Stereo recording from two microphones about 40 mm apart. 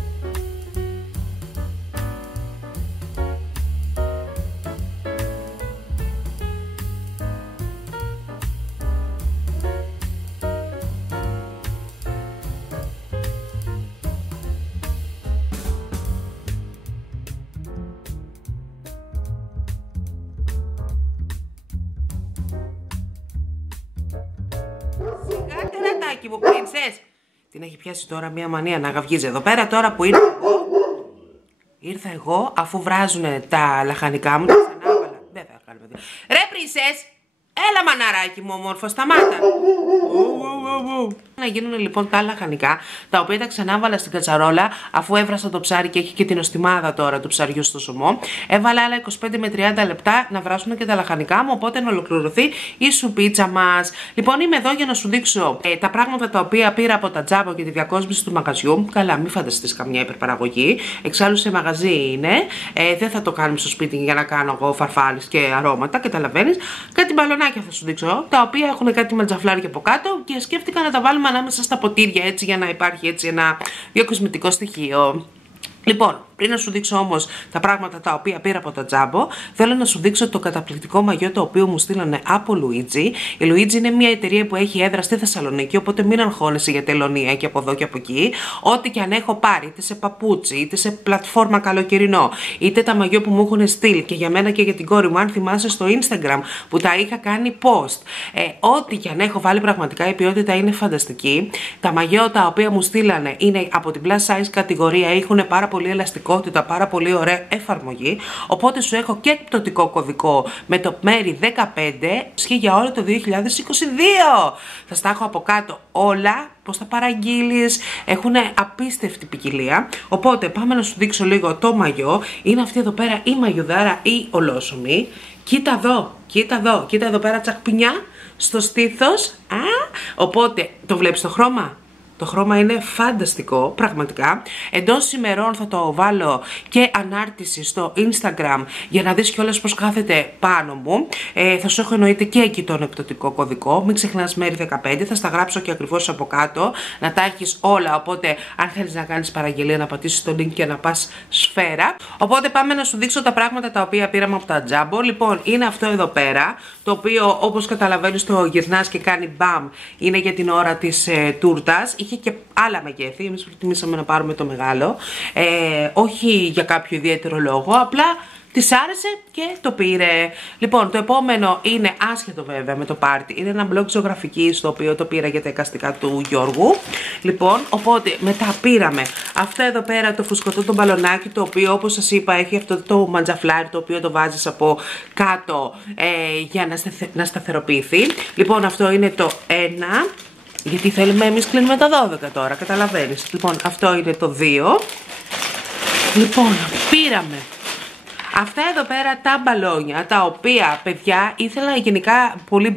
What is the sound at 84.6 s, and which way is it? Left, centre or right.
Speech, centre.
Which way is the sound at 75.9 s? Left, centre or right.
Centre.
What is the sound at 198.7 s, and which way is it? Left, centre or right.
Speech, right.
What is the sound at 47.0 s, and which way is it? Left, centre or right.
Speech, centre.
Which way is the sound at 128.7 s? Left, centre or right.
Right.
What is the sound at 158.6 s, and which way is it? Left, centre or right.
Speech, right.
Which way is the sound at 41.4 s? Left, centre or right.
Centre.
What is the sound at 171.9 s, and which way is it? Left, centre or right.
Speech, right.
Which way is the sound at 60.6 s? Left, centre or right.
Centre.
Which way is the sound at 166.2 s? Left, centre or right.
Right.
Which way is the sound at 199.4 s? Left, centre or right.
Centre.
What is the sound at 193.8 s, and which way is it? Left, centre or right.
Speech, centre.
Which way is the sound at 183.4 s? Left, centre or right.
Centre.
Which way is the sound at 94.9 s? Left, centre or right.
Centre.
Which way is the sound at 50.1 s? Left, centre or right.
Centre.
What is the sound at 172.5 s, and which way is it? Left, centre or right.
Speech, centre.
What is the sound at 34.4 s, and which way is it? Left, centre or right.
Dog, centre.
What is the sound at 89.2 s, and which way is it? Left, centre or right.
Speech, centre.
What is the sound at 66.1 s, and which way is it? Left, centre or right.
Speech, centre.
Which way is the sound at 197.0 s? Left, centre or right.
Centre.